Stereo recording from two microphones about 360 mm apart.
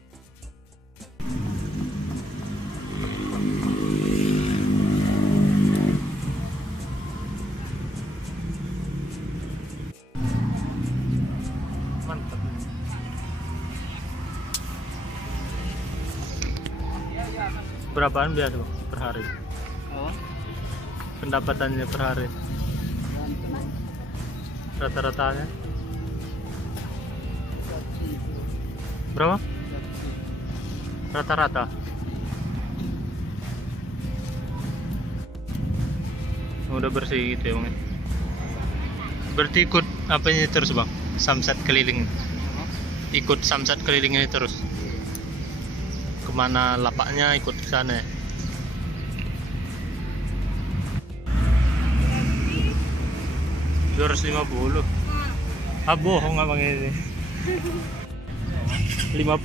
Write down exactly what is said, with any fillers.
Berapaan biasa per hari? Oh. Pendapatannya per hari? Rata-ratanya? Berapa? Rata-rata? Udah bersih gitu ya bang? Berarti ikut apa ini terus bang? Samsat keliling? Ikut samsat keliling ini terus? Kemana lapaknya ikut ke sana ya? dua ratus lima puluh. Ah bohong abang ini. lima puluh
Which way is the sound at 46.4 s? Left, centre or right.
Centre.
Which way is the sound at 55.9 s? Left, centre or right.
Centre.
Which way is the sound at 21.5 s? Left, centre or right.
Left.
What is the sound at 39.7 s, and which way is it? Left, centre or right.
A man's voice, centre.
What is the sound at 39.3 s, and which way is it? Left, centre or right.
Speech, centre.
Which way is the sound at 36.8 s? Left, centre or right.
Centre.